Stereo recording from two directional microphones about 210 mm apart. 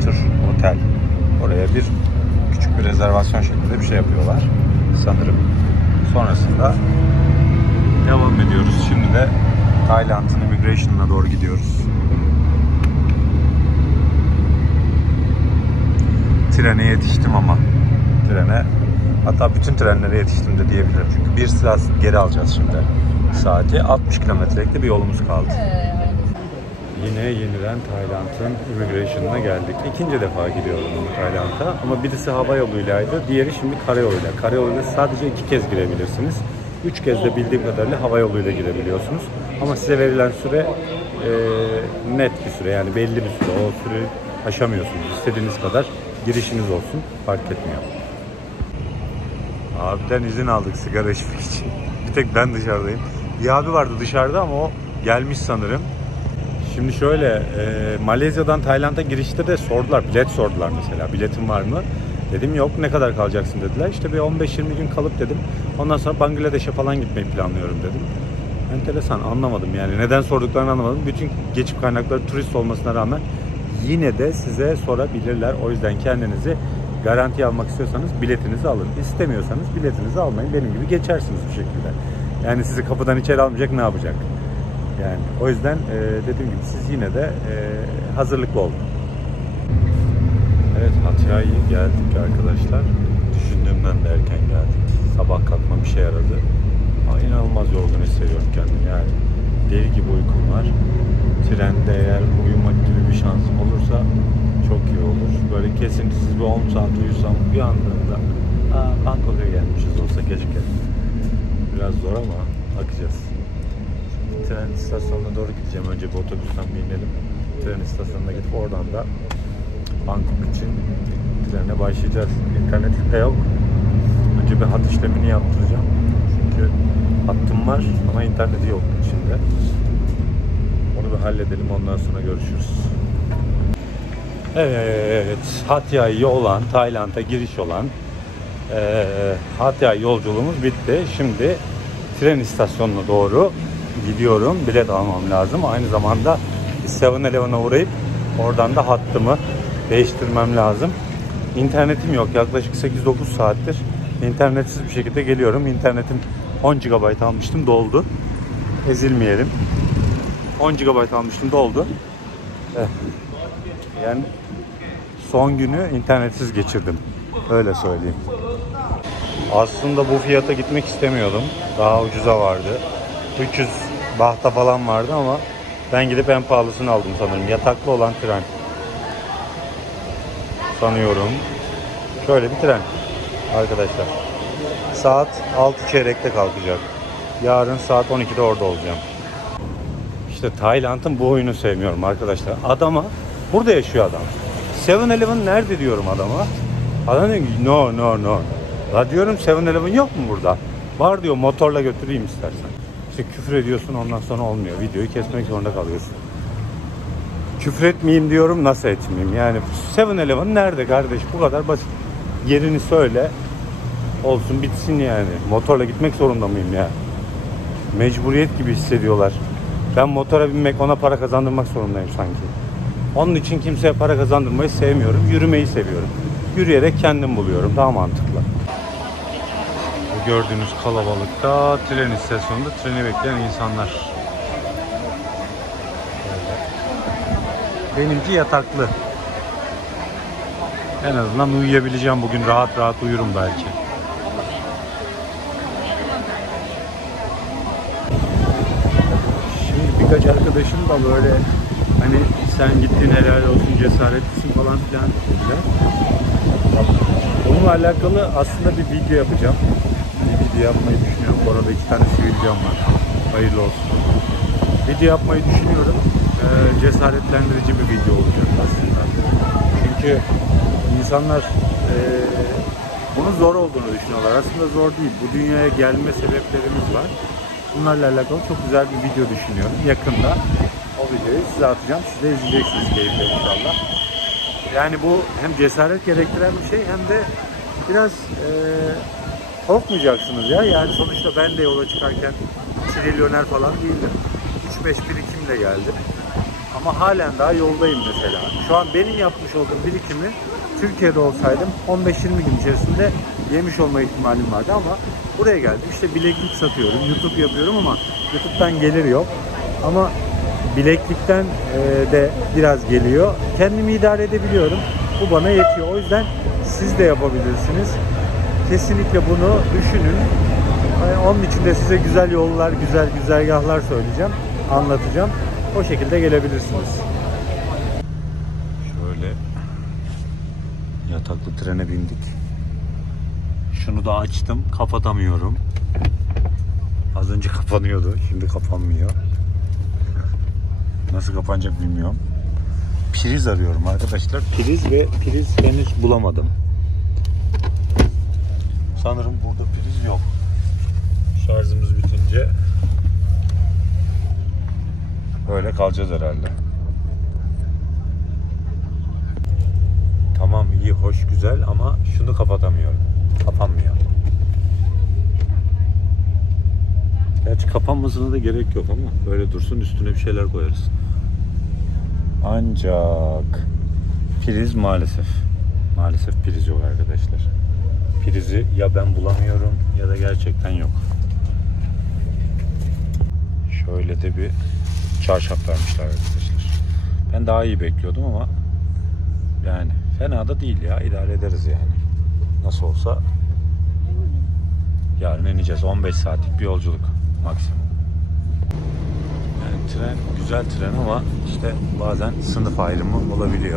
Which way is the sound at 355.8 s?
Centre (ahead or behind).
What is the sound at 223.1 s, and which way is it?
Speech, 10° right (ahead or behind).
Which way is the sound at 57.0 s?
Centre (ahead or behind).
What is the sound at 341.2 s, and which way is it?
Speech, 15° right (ahead or behind).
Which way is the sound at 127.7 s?
10° right (ahead or behind).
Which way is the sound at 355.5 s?
15° right (ahead or behind).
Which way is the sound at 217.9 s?
10° right (ahead or behind).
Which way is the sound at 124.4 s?
10° right (ahead or behind).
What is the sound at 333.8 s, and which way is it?
Speech, 5° right (ahead or behind).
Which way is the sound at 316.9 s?
10° right (ahead or behind).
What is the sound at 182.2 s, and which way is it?
Speech, 5° right (ahead or behind).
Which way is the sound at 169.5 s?
10° right (ahead or behind).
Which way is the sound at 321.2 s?
10° right (ahead or behind).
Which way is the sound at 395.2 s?
Centre (ahead or behind).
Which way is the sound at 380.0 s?
15° left (ahead or behind).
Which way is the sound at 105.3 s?
5° right (ahead or behind).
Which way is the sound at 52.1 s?
15° right (ahead or behind).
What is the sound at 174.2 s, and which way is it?
Speech, 15° right (ahead or behind).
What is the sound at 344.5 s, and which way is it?
Speech, 30° right (ahead or behind).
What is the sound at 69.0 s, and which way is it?
A man's voice, 5° right (ahead or behind).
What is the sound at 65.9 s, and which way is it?
A man's voice, 5° right (ahead or behind).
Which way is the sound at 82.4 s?
5° right (ahead or behind).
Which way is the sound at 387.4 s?
Centre (ahead or behind).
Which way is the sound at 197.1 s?
10° right (ahead or behind).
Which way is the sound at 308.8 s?
10° right (ahead or behind).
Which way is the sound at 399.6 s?
Centre (ahead or behind).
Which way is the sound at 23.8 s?
20° right (ahead or behind).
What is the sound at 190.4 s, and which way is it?
Speech, 5° right (ahead or behind).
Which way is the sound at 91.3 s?
5° right (ahead or behind).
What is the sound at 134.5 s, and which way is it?
Speech, 5° right (ahead or behind).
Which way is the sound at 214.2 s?
5° right (ahead or behind).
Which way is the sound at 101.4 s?
5° right (ahead or behind).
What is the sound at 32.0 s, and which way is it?
Speech, 10° right (ahead or behind).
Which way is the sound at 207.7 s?
5° right (ahead or behind).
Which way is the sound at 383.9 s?
5° right (ahead or behind).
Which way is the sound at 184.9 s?
15° right (ahead or behind).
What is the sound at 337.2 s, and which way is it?
Speech, 10° right (ahead or behind).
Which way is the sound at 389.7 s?
Centre (ahead or behind).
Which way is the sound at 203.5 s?
5° right (ahead or behind).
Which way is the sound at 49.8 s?
5° right (ahead or behind).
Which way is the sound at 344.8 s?
45° right (ahead or behind).